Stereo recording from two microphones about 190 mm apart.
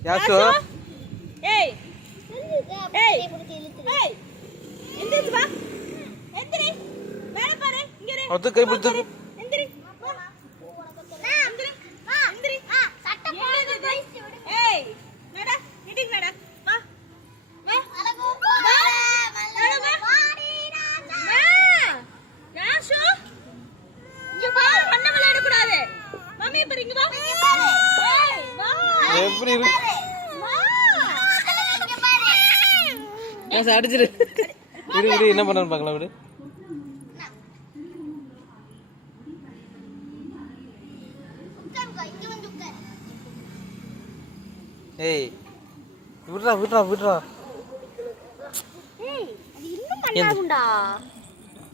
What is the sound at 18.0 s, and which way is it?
Children playing, 20° left (ahead or behind).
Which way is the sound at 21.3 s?
45° left (ahead or behind).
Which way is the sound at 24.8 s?
60° left (ahead or behind).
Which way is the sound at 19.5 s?
60° left (ahead or behind).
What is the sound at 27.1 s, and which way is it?
Children playing, 15° left (ahead or behind).